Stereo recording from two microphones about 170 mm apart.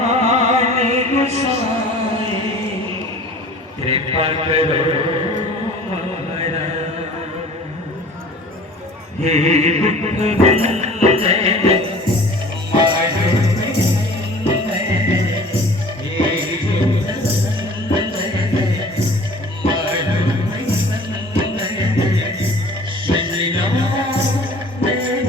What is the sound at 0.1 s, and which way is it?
Music, 40° right (ahead or behind).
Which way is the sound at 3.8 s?
35° right (ahead or behind).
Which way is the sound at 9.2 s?
40° right (ahead or behind).